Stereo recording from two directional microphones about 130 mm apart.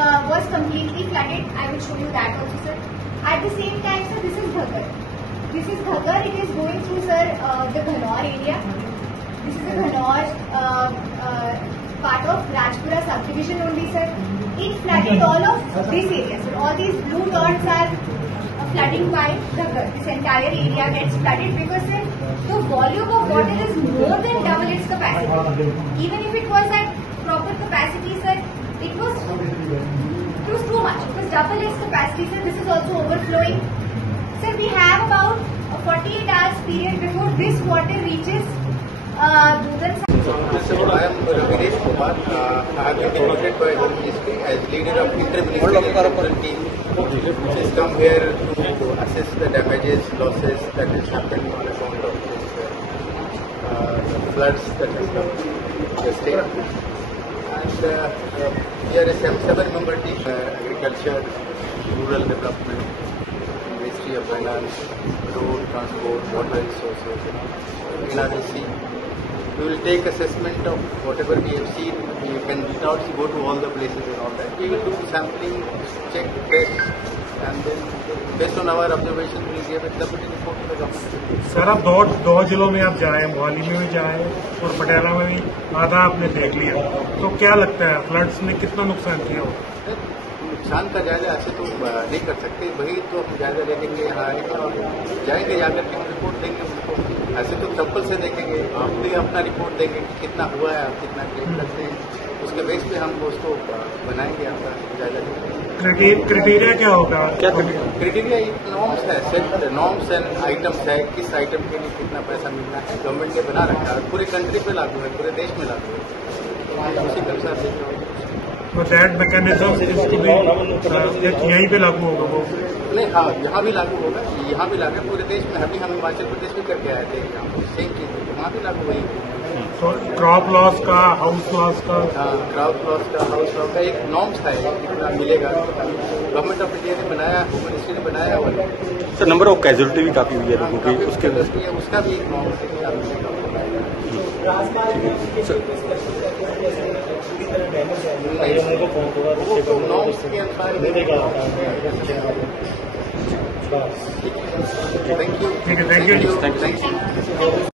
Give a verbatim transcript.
uh, was completely flooded. I will show you that also, sir. At the same time, sir, this is Ghaggar. This is Ghaggar. It is going through, sir, uh, the Ghanor area. This is the Ghanor uh, uh, part of Rajpura subdivision only, sir. It flooded all of this area, sir. All these blue dots are uh, flooding by Ghaggar. This entire area gets flooded because, sir, the volume of water is more than double its capacity. Even if it was at proper capacity, sir, it was it was too much. It was double its capacity, sir. This is also overflowing. Sir, we have about a forty-eight hours period before this water reaches uh, Dudan. I am Ravinesh Kumar. Uh, I have been demoted by Home Ministry as leader of inter-ministerial team, which has come here to assess the damages, losses that has happened on account of this uh, the floods that has come to the state. And uh, uh, here is a seven-member team: uh, agriculture, rural development, Ministry of Finance, road transport, water resources, N R D C. We will take assessment of whatever we have seen. We can not go to all the places and all that. We will do sampling, check, test, and then based on our observation, we will give a submitted report to the government. Sir, आप दो दो जिलों में आप जाए, मोहाली में भी जाए और पटियाला में भी आधा आपने देख लिया, तो क्या लगता है फ्लड्स ने कितना नुकसान किया हो? नुकसान का जायजा ऐसे तो नहीं कर सकते, वही तो हम जायजा ले लेंगे, यहाँ आएंगे और जाएंगे, जाकर के रिपोर्ट देंगे उनको। ऐसे तो सैंपल से देखेंगे, आप भी अपना रिपोर्ट देंगे कि कितना हुआ है, आप कितना क्लेम करते हैं, उसके बेस पे हम उसको बनाएंगे, आपका जायजा लेंगे। क्राइटेरिया क्या होगा? क्या क्राइटेरिया? नॉर्म्स है, सेट नॉर्म्स एंड आइटम्स है, किस आइटम के लिए कितना पैसा मिलना है, गवर्नमेंट ने बना रखा है, पूरे कंट्री पे लागू है, पूरे देश में लागू है, उसी के अनुसार देखते तो दैट मैकेनिज्म यहीं पे लागू होगा वो? नहीं, हाँ, यहाँ भी लागू होगा, यहाँ भी लागू है, पूरे देश में। अभी हम हिमाचल प्रदेश में करके आए थे, सेम चीज वहाँ भी लागू हुई। तो क्रॉप लॉस का, हाउस लॉस का? हाँ, क्रॉप लॉस का, हाउस लॉस का एक नॉर्म्स है, कितना मिलेगा, गवर्नमेंट ऑफ इंडिया ने बनाया, होम मिनिस्ट्री ने बनाया हुआ। सर, नंबर ऑफ कैजुअलिटी भी काफी हुई है लोगों की, उसके उसका भी एक नॉर्म्स है। Thank you. Thank you. Thank you. Thank you.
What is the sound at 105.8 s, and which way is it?
A man's voice, 30° left (ahead or behind).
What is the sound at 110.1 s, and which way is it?
A man's voice, 5° left (ahead or behind).